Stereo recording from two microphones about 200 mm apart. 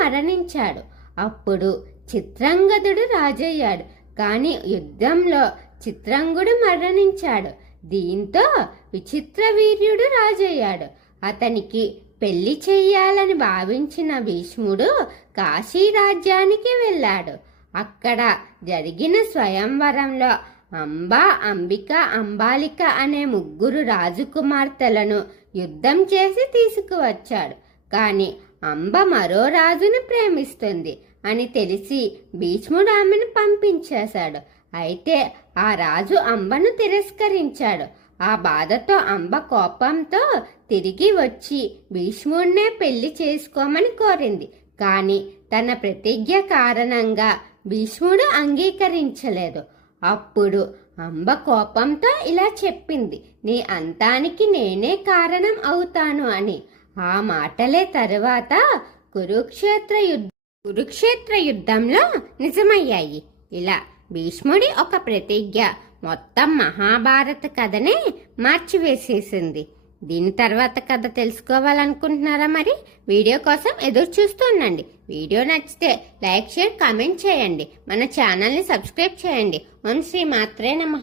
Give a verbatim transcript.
మరణించాడు. అప్పుడు చిత్రంగదుడు రాజయ్యాడు. కానీ యుద్ధంలో చిత్రంగుడు మరణించాడు. దీంతో విచిత్ర వీర్యుడు రాజయ్యాడు. అతనికి పెళ్లి చెయ్యాలని భావించిన భీష్ముడు కాశీ రాజ్యానికి వెళ్ళాడు. అక్కడ జరిగిన స్వయంవరంలో అంబా, అంబిక, అంబాలిక అనే ముగ్గురు రాజకుమార్తెలను యుద్ధం చేసి తీసుకువచ్చాడు. కాని అంబ మరో రాజును ప్రేమిస్తుంది అని తెలిసి భీష్ముడు ఆమెను పంపించేశాడు. అయితే ఆ రాజు అంబను తిరస్కరించాడు. ఆ బాధతో అంబ కోపంతో తిరిగి వచ్చి భీష్ముడినే పెళ్లి చేసుకోమని కోరింది. కాని తన ప్రతిజ్ఞ కారణంగా భీష్ముడు అంగీకరించలేదు. అప్పుడు అంబ కోపంతో ఇలా చెప్పింది, నీ అంతానికి నేనే కారణం అవుతాను అని. ఆ మాటలే తరువాత కురుక్షేత్ర యుద్ధ కురుక్షేత్ర యుద్ధంలో నిజమయ్యాయి. ఇలా భీష్ముడి ఒక ప్రతిజ్ఞ మొత్తం మహాభారత కథనే మార్చివేసేసింది. దీని తర్వాత కథ తెలుసుకోవాలనుకుంటున్నారా? మరి వీడియో కోసం ఎదురు చూస్తూ ఉండండి. వీడియో నచ్చితే లైక్, షేర్, కామెంట్ చేయండి. మన ఛానల్ని సబ్స్క్రైబ్ చేయండి. ఓం శ్రీ మాత్రే నమః.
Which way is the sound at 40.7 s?
45° right (ahead or behind).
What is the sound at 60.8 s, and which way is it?
A woman's voice, 50° right (ahead or behind).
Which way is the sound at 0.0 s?
45° right (ahead or behind).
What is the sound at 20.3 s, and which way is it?
A woman's voice, 50° right (ahead or behind).